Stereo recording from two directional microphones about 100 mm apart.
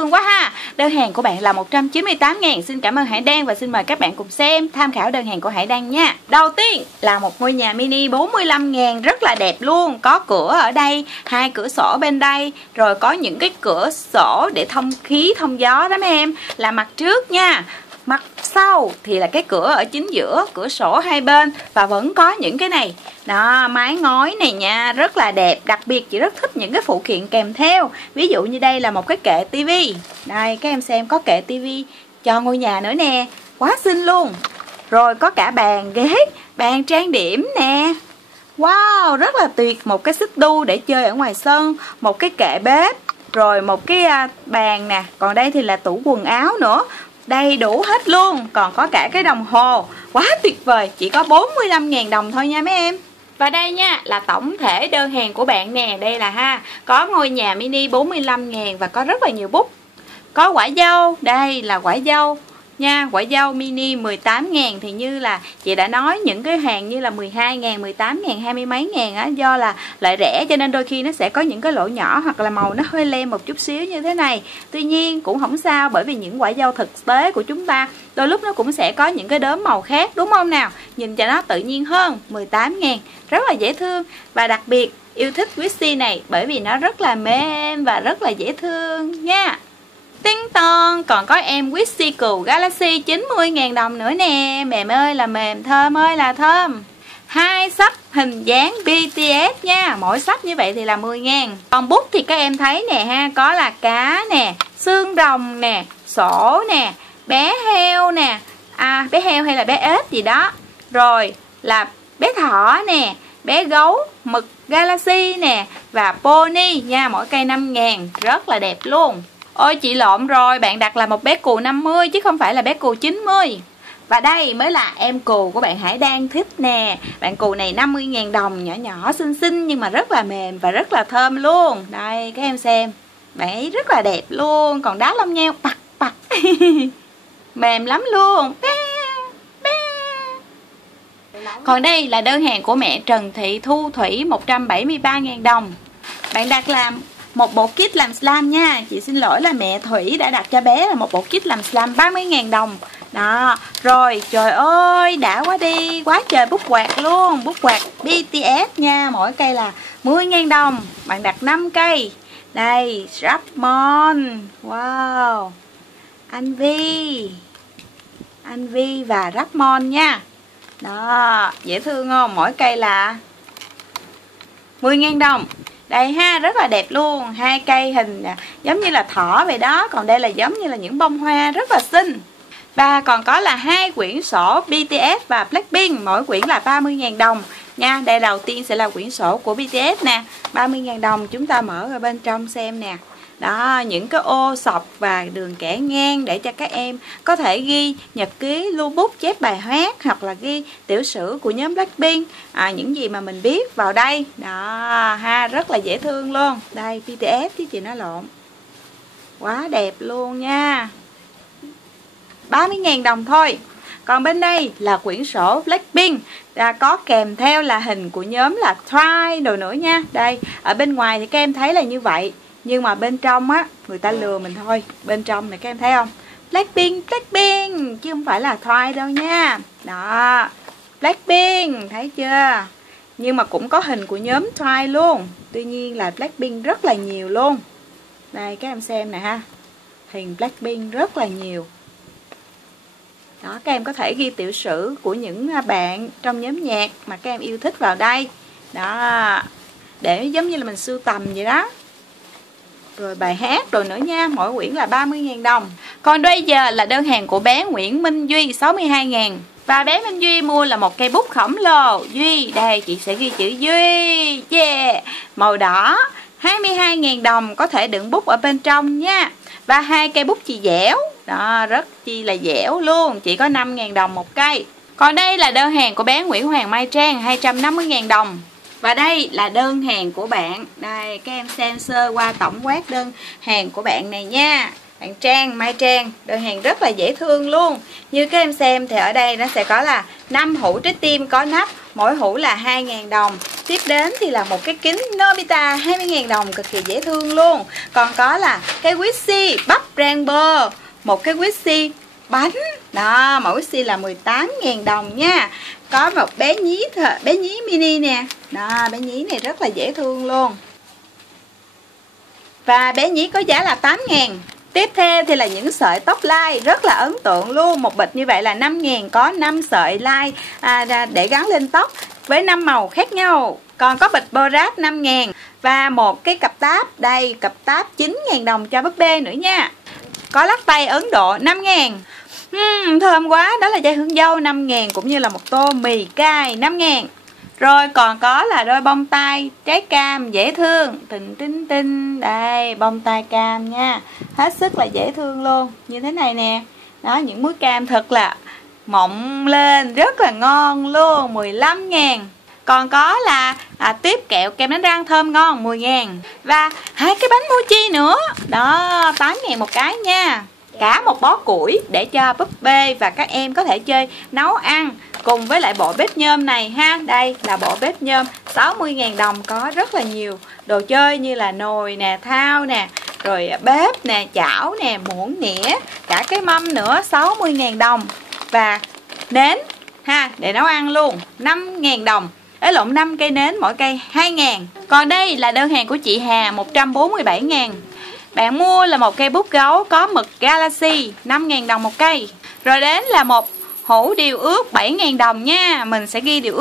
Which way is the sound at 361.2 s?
25° left (ahead or behind).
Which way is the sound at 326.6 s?
30° right (ahead or behind).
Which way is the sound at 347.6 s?
10° left (ahead or behind).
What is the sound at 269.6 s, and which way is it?
A woman's voice, 5° left (ahead or behind).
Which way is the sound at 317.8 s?
15° right (ahead or behind).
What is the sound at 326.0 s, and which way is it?
Speech, 15° right (ahead or behind).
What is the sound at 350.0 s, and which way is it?
A woman's voice, 20° right (ahead or behind).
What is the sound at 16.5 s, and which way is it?
Speech, centre (ahead or behind).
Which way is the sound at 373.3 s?
5° left (ahead or behind).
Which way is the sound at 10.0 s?
Centre (ahead or behind).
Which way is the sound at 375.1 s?
5° right (ahead or behind).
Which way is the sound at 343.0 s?
5° left (ahead or behind).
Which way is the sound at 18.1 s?
20° right (ahead or behind).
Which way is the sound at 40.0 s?
15° right (ahead or behind).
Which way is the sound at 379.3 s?
5° right (ahead or behind).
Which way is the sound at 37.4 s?
20° right (ahead or behind).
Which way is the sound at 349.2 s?
15° right (ahead or behind).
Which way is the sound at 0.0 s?
10° left (ahead or behind).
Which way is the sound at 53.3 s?
15° left (ahead or behind).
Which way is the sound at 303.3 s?
Centre (ahead or behind).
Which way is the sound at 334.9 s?
25° right (ahead or behind).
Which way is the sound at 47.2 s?
10° right (ahead or behind).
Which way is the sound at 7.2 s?
30° left (ahead or behind).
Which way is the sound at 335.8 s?
15° right (ahead or behind).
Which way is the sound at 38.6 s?
30° right (ahead or behind).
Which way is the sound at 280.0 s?
Centre (ahead or behind).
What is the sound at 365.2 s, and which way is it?
Speech, 10° left (ahead or behind).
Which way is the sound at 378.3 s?
Centre (ahead or behind).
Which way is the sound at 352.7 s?
5° left (ahead or behind).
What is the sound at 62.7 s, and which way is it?
A woman's voice, 5° left (ahead or behind).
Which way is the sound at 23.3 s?
15° right (ahead or behind).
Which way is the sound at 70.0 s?
5° right (ahead or behind).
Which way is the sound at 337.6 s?
5° left (ahead or behind).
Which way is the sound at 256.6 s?
5° left (ahead or behind).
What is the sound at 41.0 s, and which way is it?
Speech, 30° right (ahead or behind).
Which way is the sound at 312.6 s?
5° left (ahead or behind).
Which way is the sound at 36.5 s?
5° right (ahead or behind).